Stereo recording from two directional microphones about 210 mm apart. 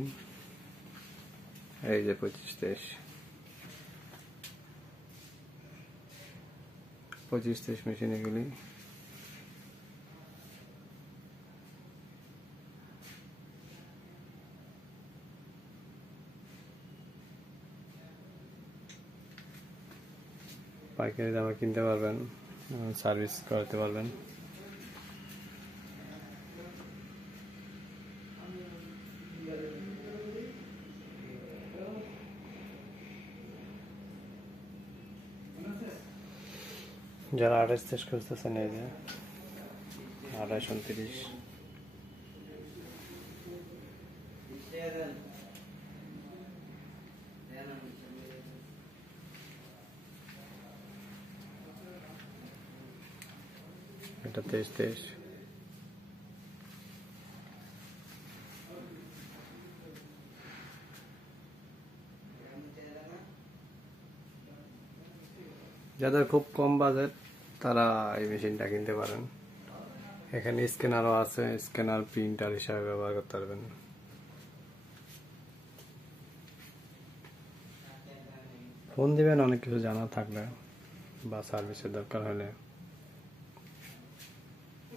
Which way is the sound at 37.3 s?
Centre (ahead or behind).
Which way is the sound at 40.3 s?
5° right (ahead or behind).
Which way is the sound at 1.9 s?
10° left (ahead or behind).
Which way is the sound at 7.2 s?
Centre (ahead or behind).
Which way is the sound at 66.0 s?
5° right (ahead or behind).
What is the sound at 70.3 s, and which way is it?
Speech, 5° left (ahead or behind).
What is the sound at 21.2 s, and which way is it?
Speech, 5° right (ahead or behind).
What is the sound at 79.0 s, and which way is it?
Speech, centre (ahead or behind).